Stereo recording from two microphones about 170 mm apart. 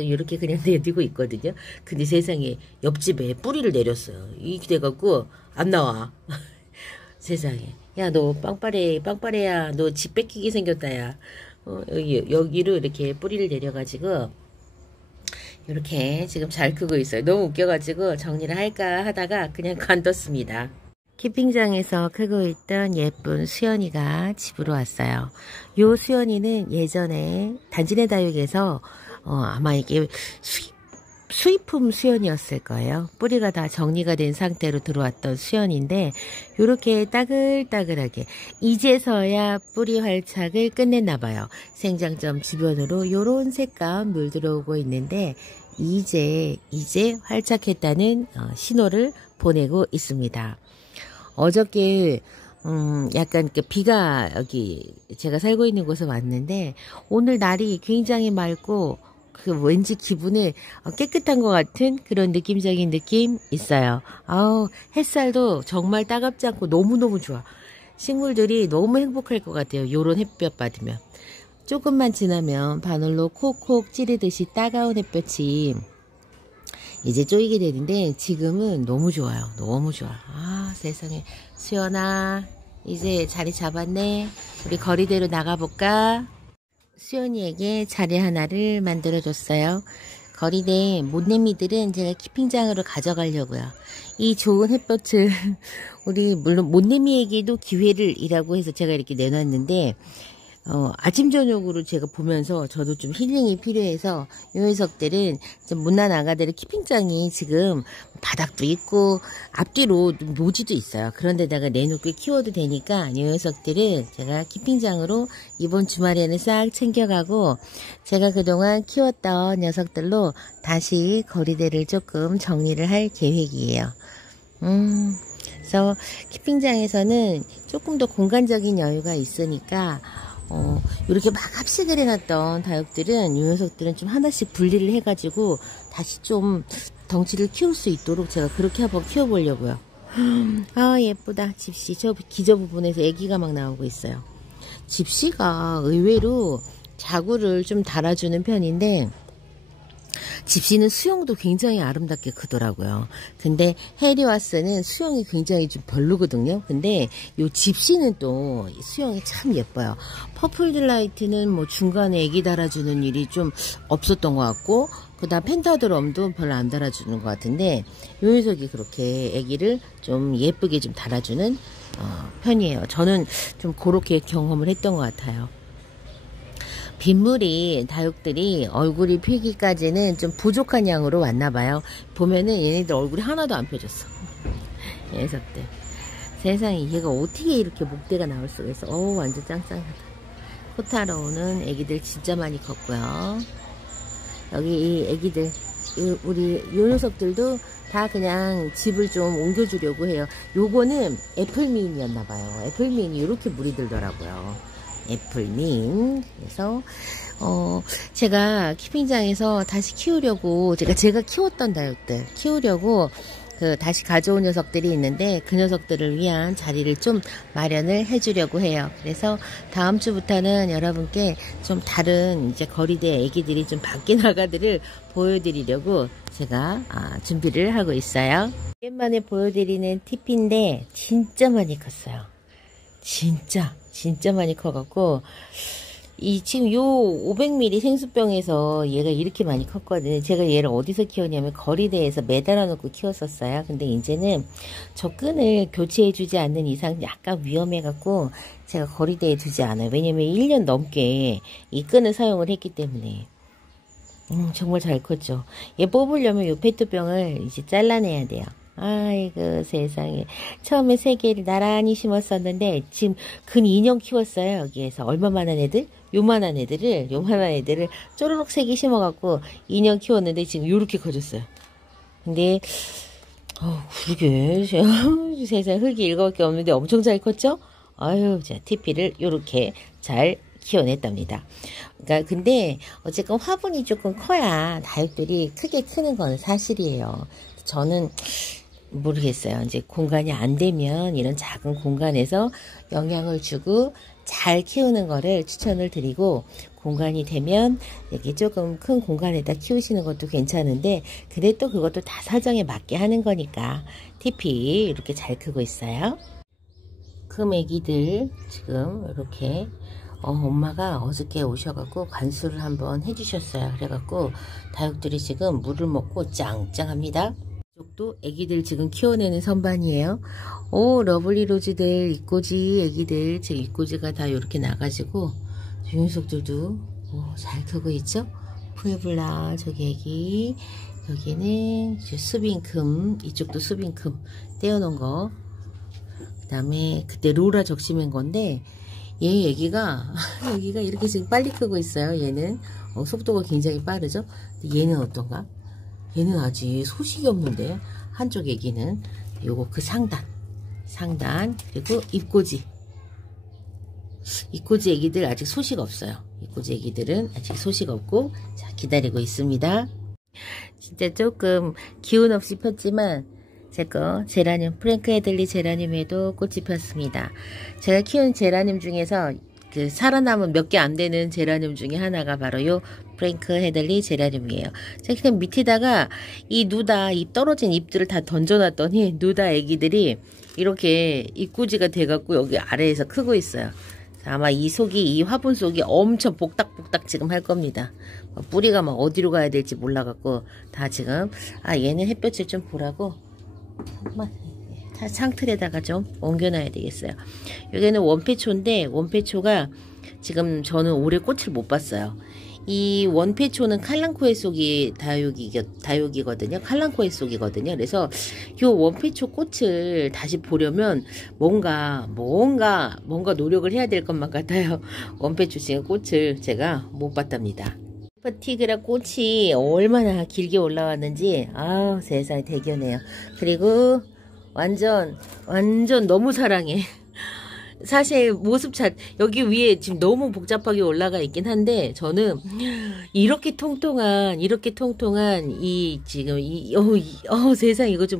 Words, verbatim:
이렇게 그냥 내두고 있거든요. 근데 세상에 옆집에 뿌리를 내렸어요. 이렇게 돼갖고 안 나와. 세상에. 야, 너 빵빠레, 빵빠레야. 너 집 뺏기게 생겼다, 야. 어, 여기, 여기로 이렇게 뿌리를 내려가지고, 이렇게 지금 잘 크고 있어요. 너무 웃겨가지고 정리를 할까 하다가 그냥 관뒀습니다. 캠핑장에서 크고 있던 예쁜 수연이가 집으로 왔어요. 요 수연이는 예전에 단지내 다육에서 어, 아마 이게 수입, 수입품 수연이었을 거예요. 뿌리가 다 정리가 된 상태로 들어왔던 수연인데 요렇게 따글따글하게 이제서야 뿌리 활착을 끝냈나 봐요. 생장점 주변으로 요런 색감 물 들어오고 있는데 이제 이제 활착했다는 어, 신호를 보내고 있습니다. 어저께 음 약간 그 비가 여기 제가 살고 있는 곳에 왔는데 오늘 날이 굉장히 맑고 그 왠지 기분에 깨끗한 것 같은 그런 느낌적인 느낌 있어요. 아우 햇살도 정말 따갑지 않고 너무너무 좋아. 식물들이 너무 행복할 것 같아요. 요런 햇볕 받으면. 조금만 지나면 바늘로 콕콕 찌르듯이 따가운 햇볕이 이제 쪼이게 되는데 지금은 너무 좋아요. 너무 좋아. 아 세상에. 수연아 이제 자리 잡았네. 우리 거리대로 나가볼까? 수연이에게 자리 하나를 만들어줬어요. 거리대 못내미들은 제가 키핑장으로 가져가려고요. 이 좋은 햇볕을 우리 물론 못내미에게도 기회를 이라고 해서 제가 이렇게 내놨는데 어, 아침 저녁으로 제가 보면서 저도 좀 힐링이 필요해서 이 녀석들은 못난 아가들의 키핑장이 지금 바닥도 있고 앞뒤로 노지도 있어요. 그런데다가 내놓고 키워도 되니까 이 녀석들은 제가 키핑장으로 이번 주말에는 싹 챙겨가고 제가 그동안 키웠던 녀석들로 다시 거리대를 조금 정리를 할 계획이에요. 음... 그래서 키핑장에서는 조금 더 공간적인 여유가 있으니까 어, 이렇게 막 합식을 해놨던 다육들은 이 녀석들은 좀 하나씩 분리를 해가지고 다시 좀 덩치를 키울 수 있도록 제가 그렇게 한번 키워보려고요. 아 예쁘다. 집시 저 기저 부분에서 애기가 막 나오고 있어요. 집시가 의외로 자구를 좀 달아주는 편인데 집시는 수영도 굉장히 아름답게 크더라고요. 근데 해리와스는 수영이 굉장히 좀 별로거든요. 근데 요 집시는 또 수영이 참 예뻐요. 퍼플 딜라이트는 뭐 중간에 애기 달아주는 일이 좀 없었던 것 같고 그 다음 펜타드럼도 별로 안 달아주는 것 같은데 요 녀석이 그렇게 애기를 좀 예쁘게 좀 달아주는 어, 편이에요. 저는 좀 그렇게 경험을 했던 것 같아요. 빗물이 다육들이 얼굴이 피기까지는 좀 부족한 양으로 왔나봐요. 보면은 얘네들 얼굴이 하나도 안 펴졌어. 녀석들. 세상에 얘가 어떻게 이렇게 목대가 나올 수가 있어. 어우 완전 짱짱하다. 코타로우는 애기들 진짜 많이 컸고요. 여기 이 애기들 우리 요 녀석들도 다 그냥 집을 좀 옮겨주려고 해요. 요거는 애플민이었나봐요. 애플민이 이렇게 물이 들더라고요. 애플민. 그래서 어 제가 키핑장에서 다시 키우려고 제가 제가 키웠던 다육들 키우려고 그 다시 가져온 녀석들이 있는데 그 녀석들을 위한 자리를 좀 마련을 해주려고 해요. 그래서 다음 주부터는 여러분께 좀 다른 이제 거리대 애기들이 좀 바뀐 아가들을 보여드리려고 제가 아, 준비를 하고 있어요. 오랜만에 보여드리는 팁인데 진짜 많이 컸어요. 진짜 진짜 많이 커갖고 이 지금 요 오백 밀리리터 생수병에서 얘가 이렇게 많이 컸거든요. 제가 얘를 어디서 키웠냐면 거리대에서 매달아 놓고 키웠었어요. 근데 이제는 저 끈을 교체해 주지 않는 이상 약간 위험해 갖고 제가 거리대에 두지 않아요. 왜냐면 일 년 넘게 이 끈을 사용을 했기 때문에. 음, 정말 잘 컸죠. 얘 뽑으려면 요 페트병을 이제 잘라내야 돼요. 아이고 세상에. 처음에 세 개를 나란히 심었었는데 지금 근 이 년 키웠어요. 여기에서 얼마만한 애들? 요만한 애들을 요만한 애들을 쪼르륵 세 개 심어갖고 이 년 키웠는데 지금 요렇게 커졌어요. 근데 어 그러게 세상에 흙이 일곱개 없는데 엄청 잘 컸죠? 아유 자 티피를 요렇게 잘 키워냈답니다. 그러니까 근데 어쨌건 화분이 조금 커야 다육들이 크게 크는 건 사실이에요. 저는 모르겠어요. 이제 공간이 안 되면 이런 작은 공간에서 영향을 주고 잘 키우는 거를 추천을 드리고, 공간이 되면 이렇게 조금 큰 공간에다 키우시는 것도 괜찮은데, 근데 또 그것도 다 사정에 맞게 하는 거니까 티피 이렇게 잘 크고 있어요. 금애기들 지금 이렇게 어, 엄마가 어저께 오셔갖고 관수를 한번 해주셨어요. 그래갖고 다육들이 지금 물을 먹고 짱짱합니다. 이쪽도 애기들 지금 키워내는 선반이에요. 오 러블리 로즈들 입꼬지 애기들 제 입꼬지가 다 이렇게 나가지고 이 녀석들도 오, 잘 크고 있죠. 푸에블라 저기 애기, 여기는 수빈금, 이쪽도 수빈금 떼어놓은 거, 그 다음에 그때 로라 적심한 건데 얘 애기가 여기가 이렇게 지금 빨리 크고 있어요. 얘는 어, 속도가 굉장히 빠르죠. 얘는 어떤가? 얘는 아직 소식이 없는데, 한쪽 애기는 요거 그 상단 상단 그리고 입꼬지 입꼬지 애기들 아직 소식 없어요. 입꼬지 애기들은 아직 소식 없고 자 기다리고 있습니다. 진짜 조금 기운 없이 폈지만 제거 제라늄 프랭크 헤들리 제라늄에도 꽃이 폈습니다. 제가 키운 제라늄 중에서 그 살아남은 몇 개 안 되는 제라늄 중에 하나가 바로 요 프랭크 헤들리 제라늄이에요. 제가 그냥 밑에다가 이 누다 이 떨어진 잎들을 다 던져놨더니 누다 애기들이 이렇게 입꼬지가 돼갖고 여기 아래에서 크고 있어요. 아마 이 속이 이 화분 속이 엄청 복닥복닥 지금 할 겁니다. 뿌리가 막 어디로 가야 될지 몰라갖고 다 지금 아 얘는 햇볕을 좀 보라고 상틀에다가 좀 옮겨놔야 되겠어요. 여기는 원패초인데 원패초가 지금 저는 올해 꽃을 못 봤어요. 이 원패초는 칼랑코에 속이 다육이, 다육이거든요. 칼랑코에 속이거든요. 그래서 요 원패초 꽃을 다시 보려면 뭔가 뭔가 뭔가 노력을 해야 될 것만 같아요. 원패초 지금 꽃을 제가 못 봤답니다. 티그라 꽃이 얼마나 길게 올라왔는지 아 세상에 대견해요. 그리고 완전 완전 너무 사랑해. 사실 모습차 여기 위에 지금 너무 복잡하게 올라가 있긴 한데 저는 이렇게 통통한 이렇게 통통한 이 지금 이 어, 이, 어 세상 이거 좀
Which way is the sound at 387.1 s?
20° left (ahead or behind).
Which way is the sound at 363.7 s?
10° left (ahead or behind).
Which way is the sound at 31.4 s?
10° left (ahead or behind).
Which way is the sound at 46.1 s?
15° right (ahead or behind).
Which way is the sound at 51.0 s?
15° right (ahead or behind).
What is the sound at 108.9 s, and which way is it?
Speech, 20° left (ahead or behind).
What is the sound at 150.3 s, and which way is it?
Speech, 60° left (ahead or behind).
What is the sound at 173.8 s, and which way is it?
Speech, 25° left (ahead or behind).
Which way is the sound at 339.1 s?
5° left (ahead or behind).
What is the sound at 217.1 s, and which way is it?
Speech, 10° left (ahead or behind).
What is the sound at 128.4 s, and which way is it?
Speech, 20° left (ahead or behind).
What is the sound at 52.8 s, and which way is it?
Speech, 15° left (ahead or behind).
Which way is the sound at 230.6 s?
10° left (ahead or behind).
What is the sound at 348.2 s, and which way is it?
Speech, 5° right (ahead or behind).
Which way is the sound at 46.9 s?
Centre (ahead or behind).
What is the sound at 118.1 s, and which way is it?
Speech, 25° left (ahead or behind).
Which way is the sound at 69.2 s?
5° left (ahead or behind).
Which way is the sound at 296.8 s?
5° left (ahead or behind).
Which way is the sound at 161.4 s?
50° left (ahead or behind).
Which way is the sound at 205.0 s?
5° left (ahead or behind).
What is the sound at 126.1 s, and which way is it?
Speech, 10° right (ahead or behind).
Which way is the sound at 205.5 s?
15° left (ahead or behind).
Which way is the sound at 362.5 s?
25° left (ahead or behind).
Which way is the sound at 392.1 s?
Centre (ahead or behind).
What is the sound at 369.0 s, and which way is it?
Speech, centre (ahead or behind).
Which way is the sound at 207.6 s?
30° left (ahead or behind).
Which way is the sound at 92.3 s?
Centre (ahead or behind).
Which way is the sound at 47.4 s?
25° left (ahead or behind).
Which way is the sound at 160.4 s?
45° left (ahead or behind).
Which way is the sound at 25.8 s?
10° left (ahead or behind).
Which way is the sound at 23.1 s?
5° left (ahead or behind).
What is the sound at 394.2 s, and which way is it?
Speech, 20° left (ahead or behind).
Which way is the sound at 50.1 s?
10° left (ahead or behind).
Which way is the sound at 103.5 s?
20° left (ahead or behind).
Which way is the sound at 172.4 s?
5° left (ahead or behind).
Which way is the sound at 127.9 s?
5° left (ahead or behind).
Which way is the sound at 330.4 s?
35° left (ahead or behind).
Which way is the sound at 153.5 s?
30° left (ahead or behind).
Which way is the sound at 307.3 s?
5° left (ahead or behind).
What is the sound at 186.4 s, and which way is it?
Speech, 5° left (ahead or behind).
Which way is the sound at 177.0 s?
35° left (ahead or behind).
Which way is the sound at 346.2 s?
10° right (ahead or behind).